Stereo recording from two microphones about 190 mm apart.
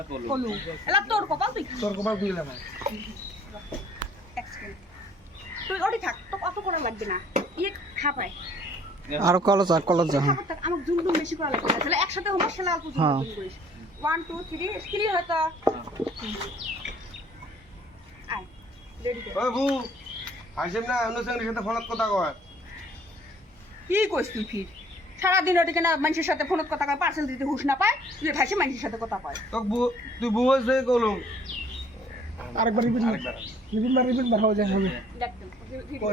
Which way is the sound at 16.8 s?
70° right (ahead or behind).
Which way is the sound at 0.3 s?
25° right (ahead or behind).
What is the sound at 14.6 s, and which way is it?
Speech, 25° right (ahead or behind).